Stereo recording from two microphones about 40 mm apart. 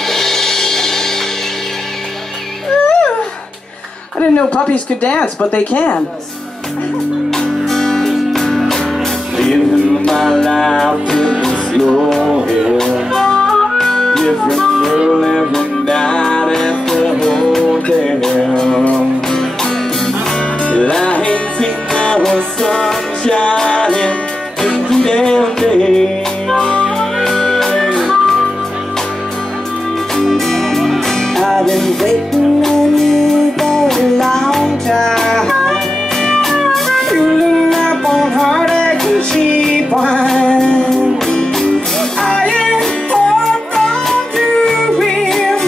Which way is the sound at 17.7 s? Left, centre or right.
Left.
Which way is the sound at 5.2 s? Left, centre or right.
Left.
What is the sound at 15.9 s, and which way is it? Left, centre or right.
Music, centre.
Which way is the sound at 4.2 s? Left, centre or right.
Left.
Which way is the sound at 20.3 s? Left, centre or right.
Left.